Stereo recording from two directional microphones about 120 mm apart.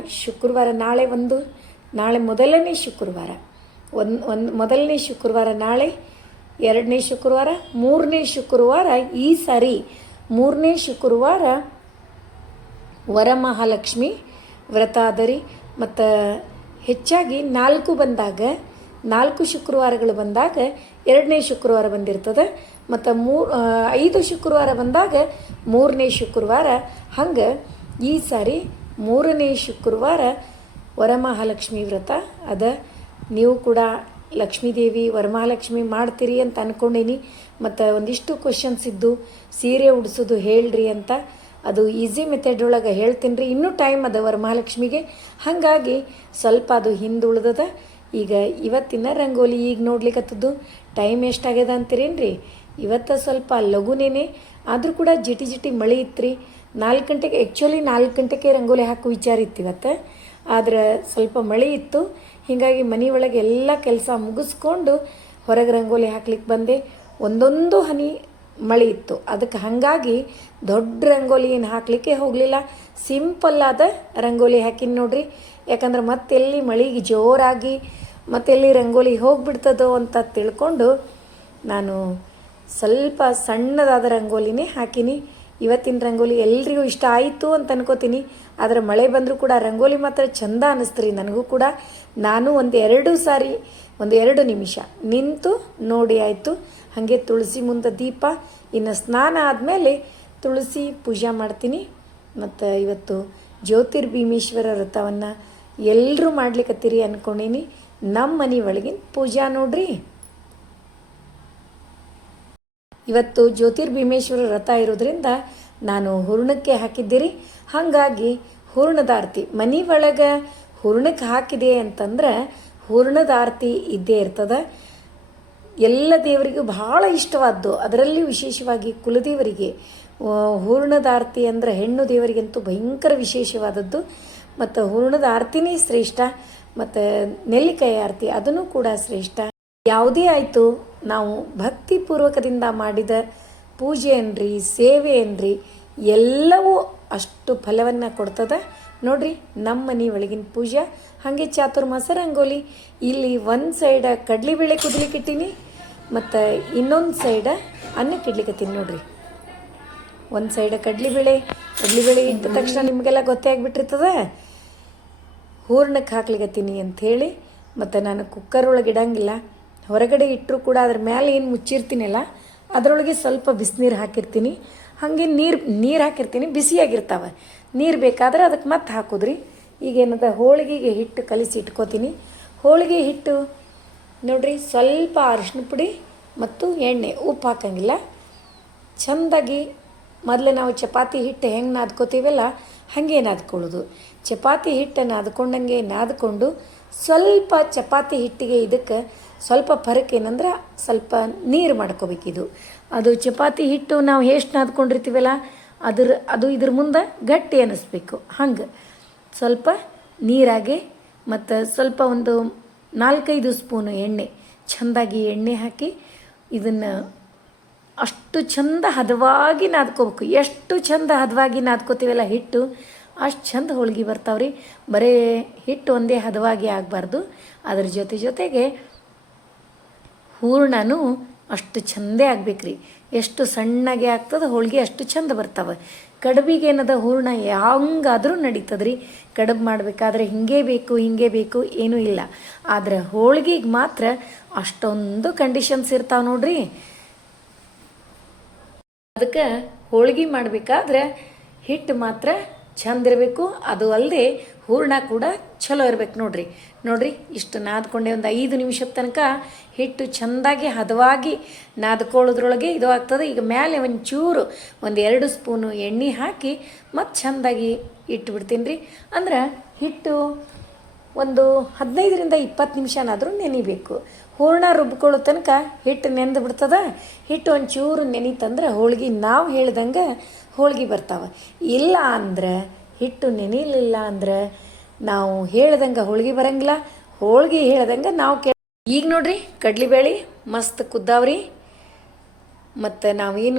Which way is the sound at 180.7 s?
15° right (ahead or behind).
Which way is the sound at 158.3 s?
35° right (ahead or behind).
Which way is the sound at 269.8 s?
25° right (ahead or behind).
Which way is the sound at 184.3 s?
60° right (ahead or behind).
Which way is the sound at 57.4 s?
55° right (ahead or behind).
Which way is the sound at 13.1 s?
40° right (ahead or behind).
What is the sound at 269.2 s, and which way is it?
A woman's voice, 10° left (ahead or behind).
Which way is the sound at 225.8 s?
10° right (ahead or behind).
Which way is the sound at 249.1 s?
10° right (ahead or behind).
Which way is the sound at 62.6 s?
50° right (ahead or behind).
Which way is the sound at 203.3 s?
10° right (ahead or behind).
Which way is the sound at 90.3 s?
25° right (ahead or behind).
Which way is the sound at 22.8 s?
40° right (ahead or behind).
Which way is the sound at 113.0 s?
30° right (ahead or behind).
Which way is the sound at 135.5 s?
30° right (ahead or behind).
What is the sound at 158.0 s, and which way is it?
A woman's voice, 35° right (ahead or behind).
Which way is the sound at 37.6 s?
40° right (ahead or behind).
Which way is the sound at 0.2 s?
50° right (ahead or behind).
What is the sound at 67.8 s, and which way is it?
A woman's voice, 30° right (ahead or behind).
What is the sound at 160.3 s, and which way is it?
A woman's voice, 35° right (ahead or behind).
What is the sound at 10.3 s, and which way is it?
A woman's voice, 40° right (ahead or behind).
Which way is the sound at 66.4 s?
30° right (ahead or behind).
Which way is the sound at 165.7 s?
30° right (ahead or behind).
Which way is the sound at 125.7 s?
35° right (ahead or behind).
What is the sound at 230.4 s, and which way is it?
A woman's voice, 10° right (ahead or behind).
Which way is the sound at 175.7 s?
Centre (ahead or behind).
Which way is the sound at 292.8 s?
15° right (ahead or behind).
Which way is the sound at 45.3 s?
40° right (ahead or behind).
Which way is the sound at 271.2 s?
20° right (ahead or behind).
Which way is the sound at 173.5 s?
25° right (ahead or behind).